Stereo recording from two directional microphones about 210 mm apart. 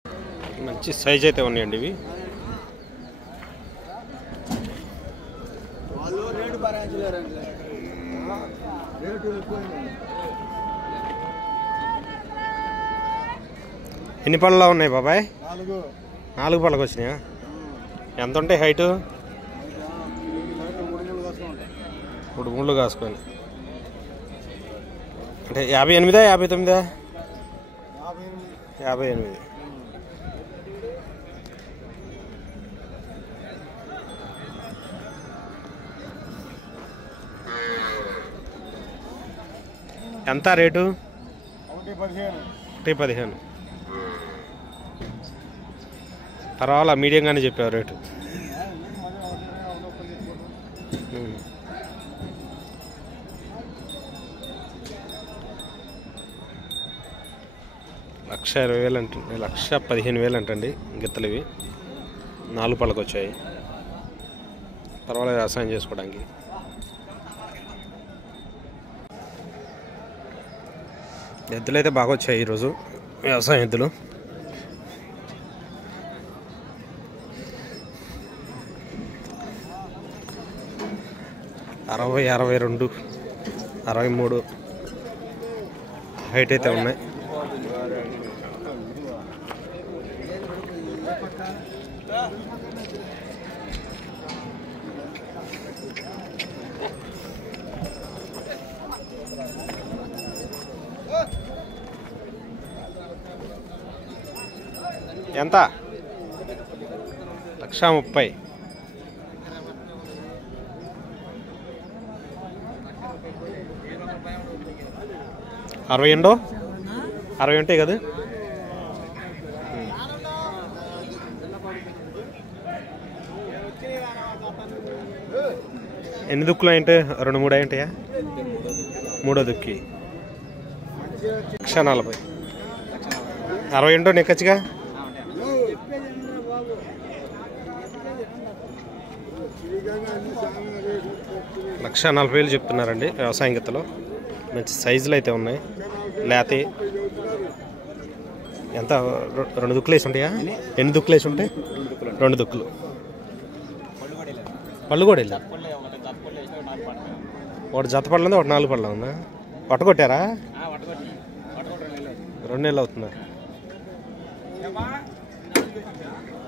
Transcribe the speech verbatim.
మంచి సైజ్ అయితే ఉన్నాయండి ఇవి. ఎన్ని పళ్ళలో ఉన్నాయి బాబాయ్? నాలుగు పళ్ళకి వచ్చినాయా? ఎంత ఉంటాయి హైటు? మూడు ముళ్ళు కాసుకొని అంటే యాభై ఎనిమిదా యాభై తొమ్మిదా? యాభై ఎనిమిది. ఎంత రేటు? ఒకటి పదిహేను. పర్వాలా మీడియంగానే చెప్పావు రేటు. లక్ష ఇరవై వేలు అంటండి, లక్ష పదిహేను వేలు అంటండి గిత్తలు ఇవి. నాలుగు పళ్ళకు వచ్చాయి. పర్వాలేదు వ్యవసాయం చేసుకోవడానికి. ఎద్దులు అయితే బాగా వచ్చాయి ఈరోజు, వ్యవసాయం ఎద్దులు. అరవై అరవై రెండు అరవై మూడు హైట్ అయితే ఉన్నాయి. ఎంత? లక్ష ముప్పై. అరవై ఎండో అరవై ఉంటాయి కదా. ఎన్ని దుక్కులు అంటే రెండు మూడు అయి ఉంటాయా? మూడో దుక్కి లక్ష నలభై. అరవై ఎండో నెక్కచ్చుగా. లక్ష నలభై వేలు చెప్తున్నారండి వ్యవసాయం గిత్తలు. మంచి సైజులు అయితే ఉన్నాయి. లేతే ఎంత? రెండు దుక్కులు వేసి ఉంటాయా? ఎన్ని దుక్కులు వేసి ఉంటాయి? రెండు దుక్కులు. పళ్ళు కూడా వెళ్ళా. ఒకటి జత పళ్ళు ఉంది, ఒకటి నాలుగు పళ్ళు ఉందా? పట్టు కొట్టారా? రెండు నెలలు అవుతుందా?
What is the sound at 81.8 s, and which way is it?
A man's voice, 5° left (ahead or behind).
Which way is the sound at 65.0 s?
5° left (ahead or behind).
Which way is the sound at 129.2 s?
15° left (ahead or behind).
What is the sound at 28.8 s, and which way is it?
A man's voice, 15° left (ahead or behind).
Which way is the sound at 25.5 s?
10° left (ahead or behind).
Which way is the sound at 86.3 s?
10° left (ahead or behind).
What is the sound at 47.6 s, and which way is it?
Speech, 5° left (ahead or behind).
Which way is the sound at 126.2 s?
15° left (ahead or behind).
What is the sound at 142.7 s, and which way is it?
Speech, 5° left (ahead or behind).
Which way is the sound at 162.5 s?
15° left (ahead or behind).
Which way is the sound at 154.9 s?
25° left (ahead or behind).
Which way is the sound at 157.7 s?
15° left (ahead or behind).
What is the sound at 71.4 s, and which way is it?
Speech, 10° left (ahead or behind).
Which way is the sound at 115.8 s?
5° left (ahead or behind).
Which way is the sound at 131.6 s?
5° left (ahead or behind).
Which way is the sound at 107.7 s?
5° left (ahead or behind).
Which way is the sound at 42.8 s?
5° left (ahead or behind).